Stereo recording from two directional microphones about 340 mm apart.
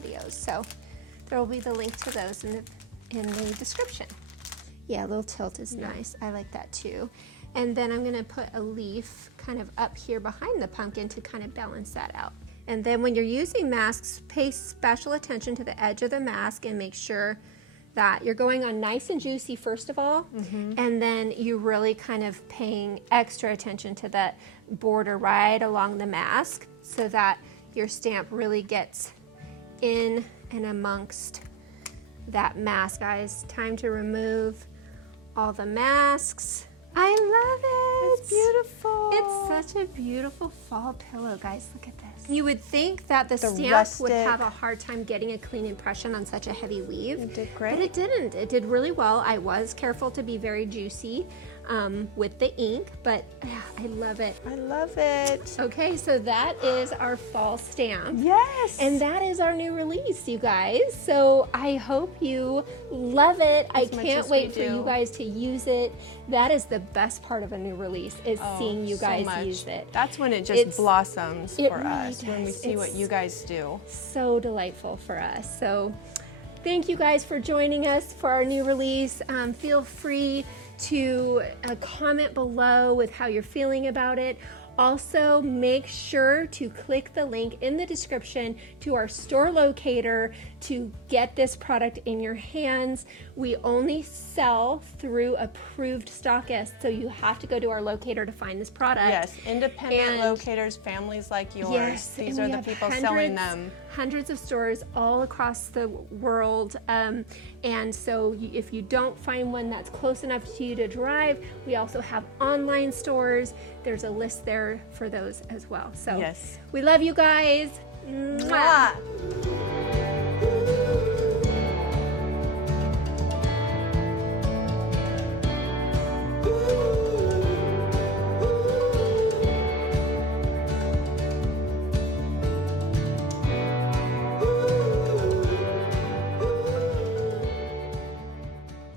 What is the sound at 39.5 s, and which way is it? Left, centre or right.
Speech, right.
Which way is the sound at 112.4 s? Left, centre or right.
Centre.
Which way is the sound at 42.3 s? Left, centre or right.
Right.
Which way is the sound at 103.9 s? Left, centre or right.
Right.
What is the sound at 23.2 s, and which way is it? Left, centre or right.
A woman's voice, right.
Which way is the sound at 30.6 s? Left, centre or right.
Right.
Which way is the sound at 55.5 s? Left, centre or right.
Right.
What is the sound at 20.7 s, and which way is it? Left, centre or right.
A woman's voice, right.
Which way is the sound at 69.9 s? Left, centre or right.
Left.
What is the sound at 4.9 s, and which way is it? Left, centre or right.
A woman's voice, centre.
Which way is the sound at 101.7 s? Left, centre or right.
Right.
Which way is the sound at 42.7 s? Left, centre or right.
Right.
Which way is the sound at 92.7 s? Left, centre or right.
Centre.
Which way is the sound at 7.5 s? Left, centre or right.
Right.